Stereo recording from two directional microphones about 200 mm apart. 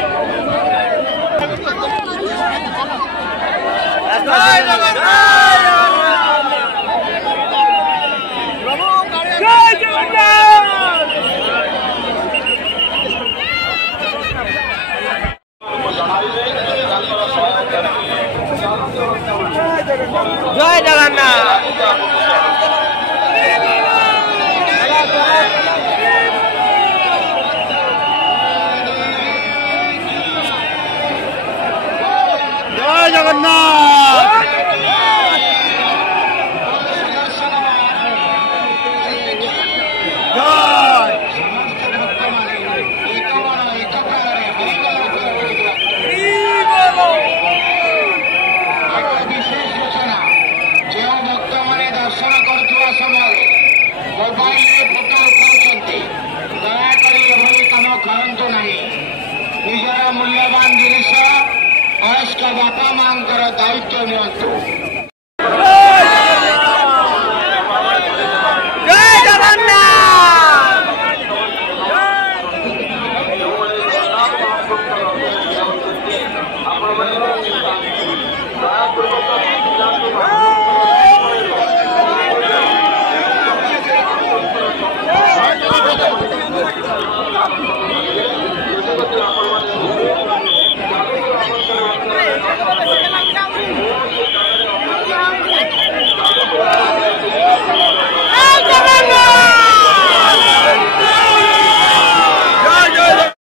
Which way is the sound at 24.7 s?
60° right (ahead or behind).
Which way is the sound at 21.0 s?
Centre (ahead or behind).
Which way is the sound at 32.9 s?
10° right (ahead or behind).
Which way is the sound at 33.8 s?
30° right (ahead or behind).